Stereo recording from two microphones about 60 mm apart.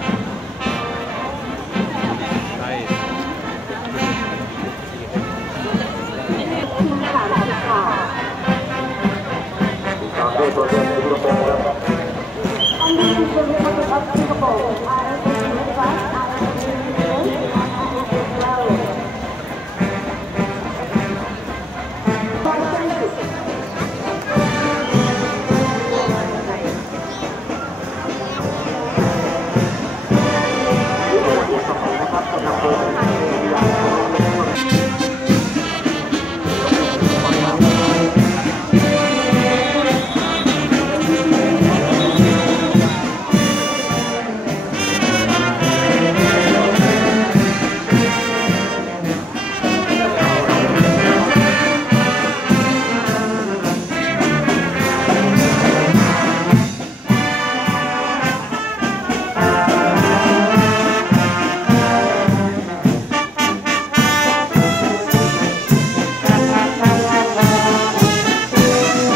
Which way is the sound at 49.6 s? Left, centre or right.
Centre.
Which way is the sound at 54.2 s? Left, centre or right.
Centre.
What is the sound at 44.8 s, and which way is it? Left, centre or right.
Brass instrument, centre.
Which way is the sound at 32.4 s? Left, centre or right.
Centre.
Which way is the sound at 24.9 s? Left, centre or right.
Right.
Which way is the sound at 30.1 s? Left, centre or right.
Centre.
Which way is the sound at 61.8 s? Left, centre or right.
Right.